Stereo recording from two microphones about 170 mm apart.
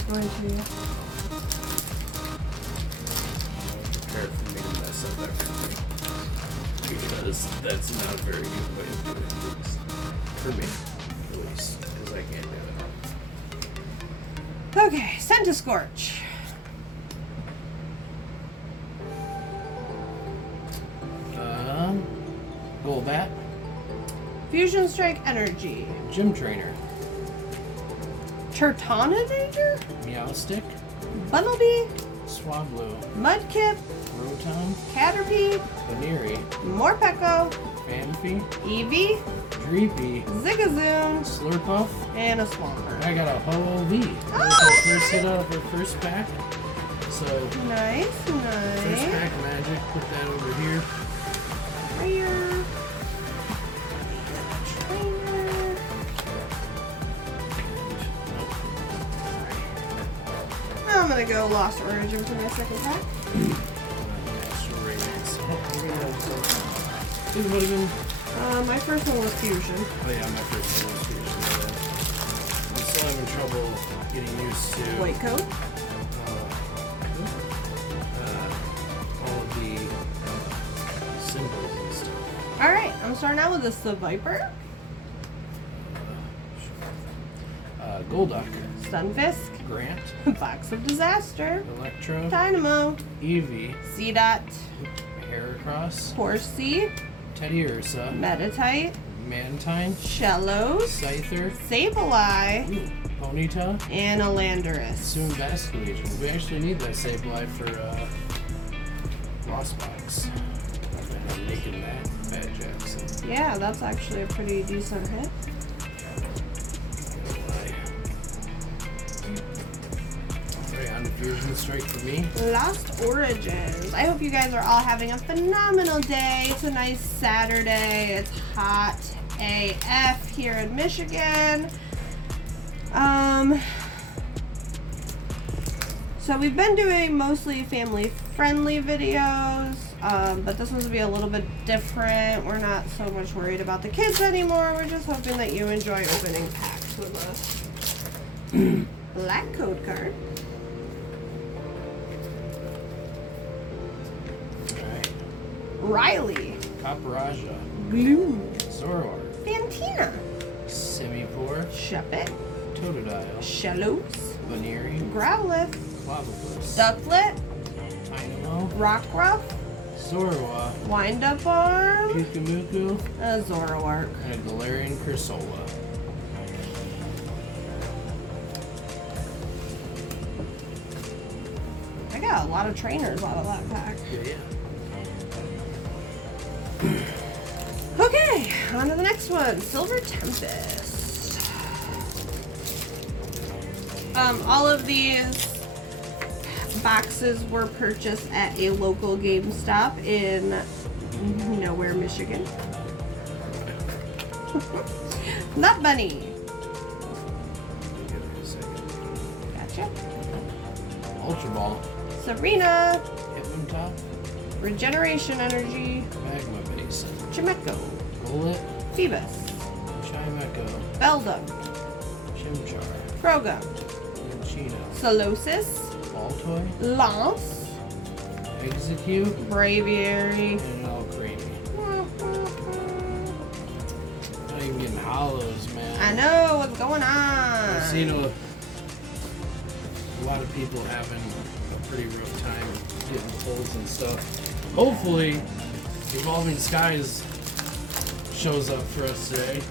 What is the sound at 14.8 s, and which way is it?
A woman's voice, 50° right (ahead or behind).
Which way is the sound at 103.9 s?
55° right (ahead or behind).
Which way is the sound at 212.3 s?
50° right (ahead or behind).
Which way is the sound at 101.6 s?
50° right (ahead or behind).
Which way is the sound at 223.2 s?
50° right (ahead or behind).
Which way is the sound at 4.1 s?
Centre (ahead or behind).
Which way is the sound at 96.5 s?
55° right (ahead or behind).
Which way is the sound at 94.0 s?
55° right (ahead or behind).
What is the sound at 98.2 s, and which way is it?
A woman's voice, 50° right (ahead or behind).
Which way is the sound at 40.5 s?
50° right (ahead or behind).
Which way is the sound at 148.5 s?
60° left (ahead or behind).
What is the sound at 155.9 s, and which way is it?
Speech, 50° right (ahead or behind).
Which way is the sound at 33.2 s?
50° right (ahead or behind).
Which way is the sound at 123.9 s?
60° right (ahead or behind).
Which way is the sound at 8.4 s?
Centre (ahead or behind).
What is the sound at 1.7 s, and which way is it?
Music, centre (ahead or behind).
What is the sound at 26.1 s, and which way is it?
Speech, 40° left (ahead or behind).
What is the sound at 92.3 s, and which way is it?
A woman's voice, 50° right (ahead or behind).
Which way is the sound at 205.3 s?
50° right (ahead or behind).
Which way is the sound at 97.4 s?
45° left (ahead or behind).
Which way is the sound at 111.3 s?
Centre (ahead or behind).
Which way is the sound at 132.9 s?
45° right (ahead or behind).